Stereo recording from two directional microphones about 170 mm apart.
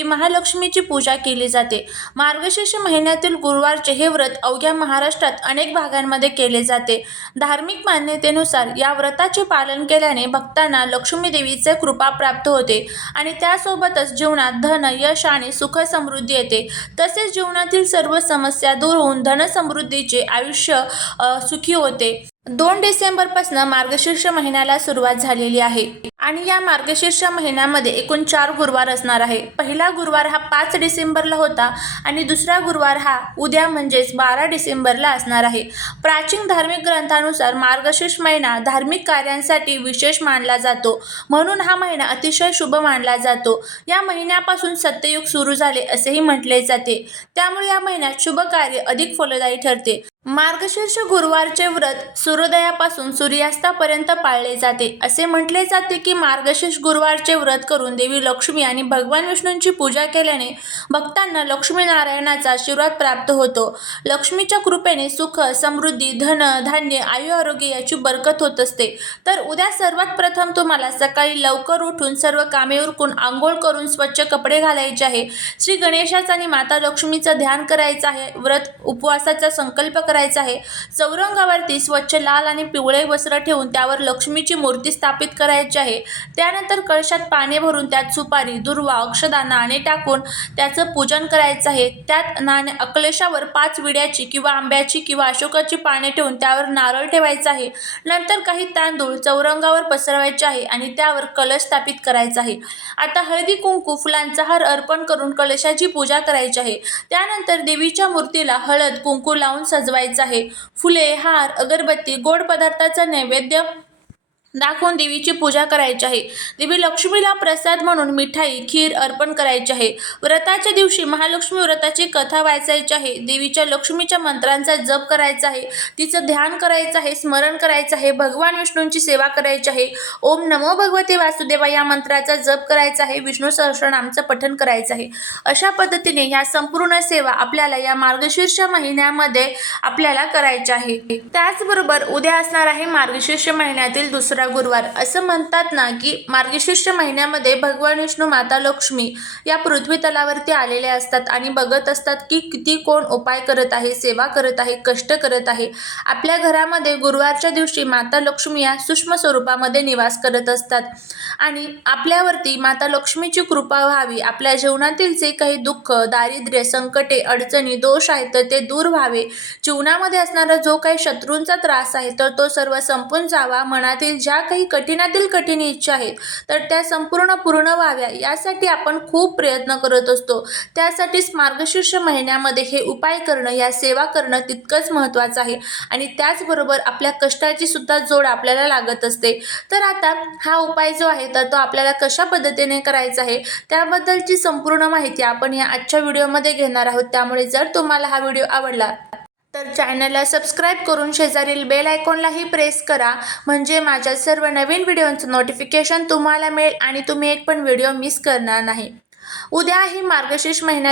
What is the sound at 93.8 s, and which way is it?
A woman's voice, 25° right (ahead or behind).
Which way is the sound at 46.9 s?
20° right (ahead or behind).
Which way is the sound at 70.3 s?
25° right (ahead or behind).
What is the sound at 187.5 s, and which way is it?
A woman's voice, 25° right (ahead or behind).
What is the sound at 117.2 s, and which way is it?
A woman's voice, 25° right (ahead or behind).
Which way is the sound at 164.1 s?
25° right (ahead or behind).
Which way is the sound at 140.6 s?
15° right (ahead or behind).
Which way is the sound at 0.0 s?
25° right (ahead or behind).